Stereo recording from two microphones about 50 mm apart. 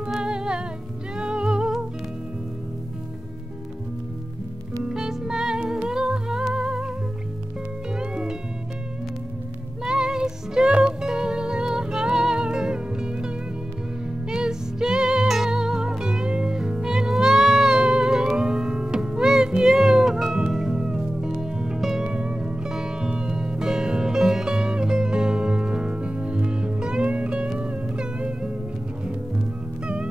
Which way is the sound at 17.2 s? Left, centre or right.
Centre.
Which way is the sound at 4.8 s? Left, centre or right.
Centre.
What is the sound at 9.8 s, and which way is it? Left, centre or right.
Music, centre.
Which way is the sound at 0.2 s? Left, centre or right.
Centre.